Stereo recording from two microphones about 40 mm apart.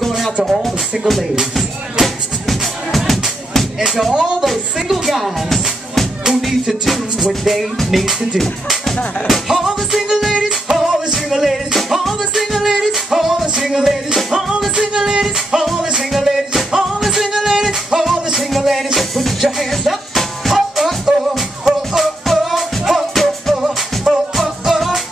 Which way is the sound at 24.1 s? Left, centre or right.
Centre.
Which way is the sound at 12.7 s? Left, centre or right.
Centre.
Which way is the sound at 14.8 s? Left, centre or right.
Centre.